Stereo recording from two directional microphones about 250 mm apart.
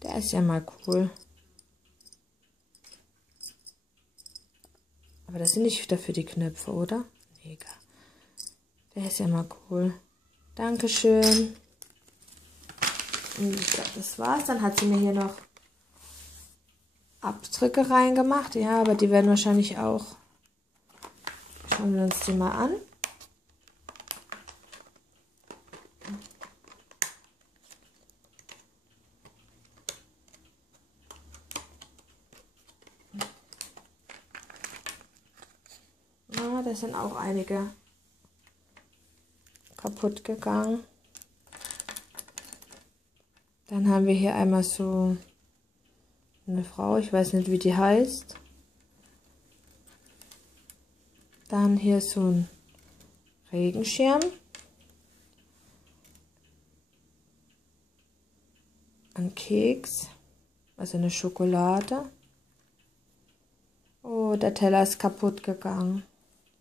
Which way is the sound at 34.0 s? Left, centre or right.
Right.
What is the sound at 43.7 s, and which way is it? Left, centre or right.
A woman's voice, centre.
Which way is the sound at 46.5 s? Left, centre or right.
Centre.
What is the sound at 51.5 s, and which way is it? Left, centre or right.
Speech, centre.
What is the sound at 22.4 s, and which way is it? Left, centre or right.
Speech, centre.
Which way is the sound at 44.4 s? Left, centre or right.
Centre.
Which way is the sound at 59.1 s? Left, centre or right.
Centre.